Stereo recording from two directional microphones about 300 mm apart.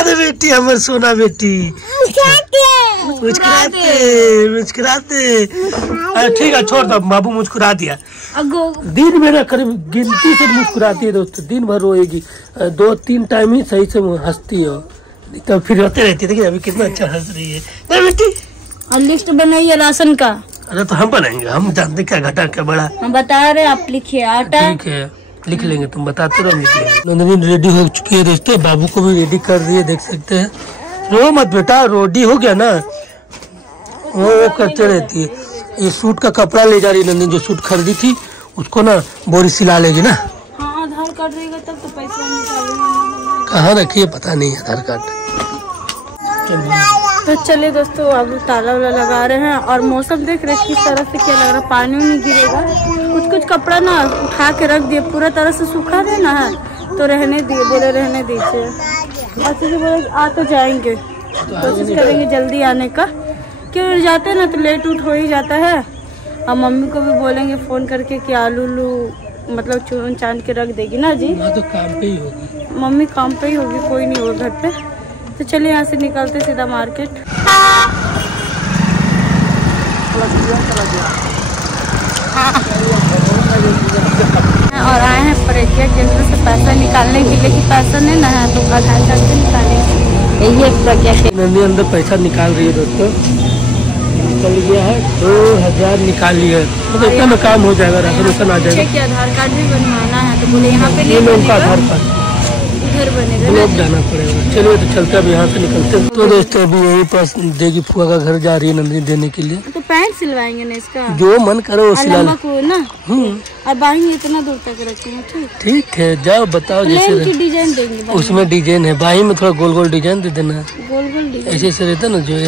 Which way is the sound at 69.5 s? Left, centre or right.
Centre.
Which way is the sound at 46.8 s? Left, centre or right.
Centre.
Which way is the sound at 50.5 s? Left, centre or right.
Centre.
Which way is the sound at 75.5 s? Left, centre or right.
Centre.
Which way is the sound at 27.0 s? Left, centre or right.
Left.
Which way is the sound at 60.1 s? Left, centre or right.
Centre.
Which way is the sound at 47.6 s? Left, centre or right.
Centre.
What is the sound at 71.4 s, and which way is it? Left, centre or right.
Speech, left.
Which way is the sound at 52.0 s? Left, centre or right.
Right.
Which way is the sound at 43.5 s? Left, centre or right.
Centre.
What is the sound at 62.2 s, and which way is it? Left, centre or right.
Speech, centre.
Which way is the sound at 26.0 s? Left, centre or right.
Centre.